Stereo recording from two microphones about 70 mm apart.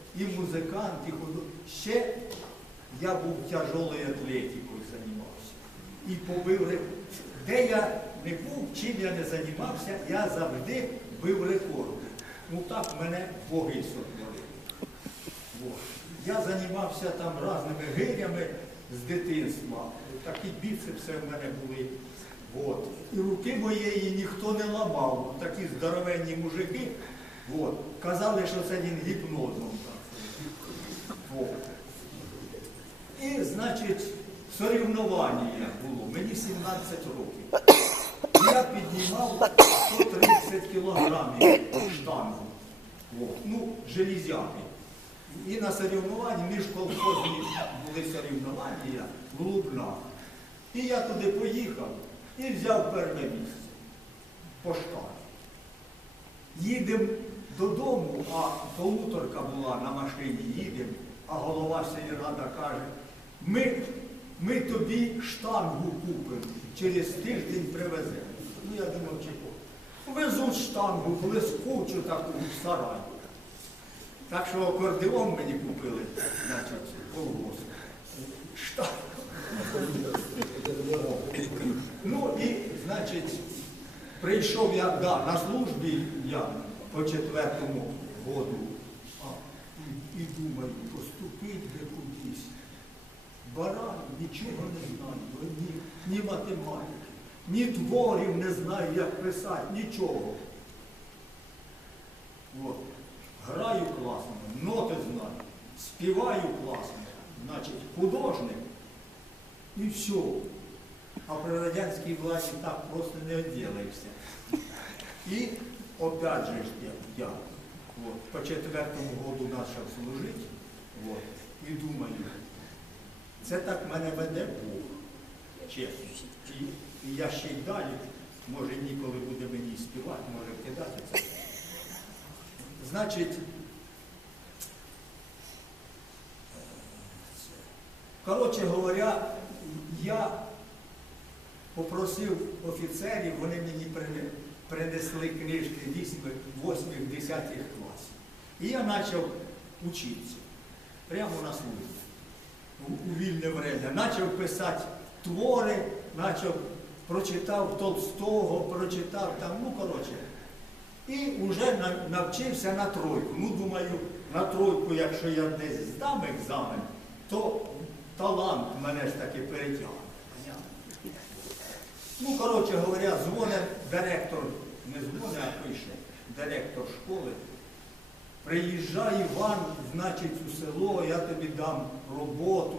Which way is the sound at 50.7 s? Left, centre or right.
Centre.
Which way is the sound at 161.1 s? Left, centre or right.
Centre.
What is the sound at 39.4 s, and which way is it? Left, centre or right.
Cough, right.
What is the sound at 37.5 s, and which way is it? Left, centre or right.
Cough, right.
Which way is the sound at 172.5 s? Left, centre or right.
Centre.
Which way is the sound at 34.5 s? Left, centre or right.
Centre.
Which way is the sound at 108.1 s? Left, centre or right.
Centre.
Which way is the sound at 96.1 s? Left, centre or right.
Centre.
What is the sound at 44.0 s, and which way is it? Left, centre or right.
A man's voice, centre.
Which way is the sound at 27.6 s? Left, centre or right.
Centre.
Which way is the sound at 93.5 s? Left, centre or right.
Centre.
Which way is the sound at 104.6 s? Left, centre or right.
Centre.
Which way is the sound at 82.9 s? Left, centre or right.
Centre.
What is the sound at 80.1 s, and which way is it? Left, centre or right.
Speech, right.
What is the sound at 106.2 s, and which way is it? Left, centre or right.
A man's voice, centre.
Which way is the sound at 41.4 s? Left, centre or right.
Right.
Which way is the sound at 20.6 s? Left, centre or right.
Centre.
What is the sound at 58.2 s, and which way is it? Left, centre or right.
Speech, centre.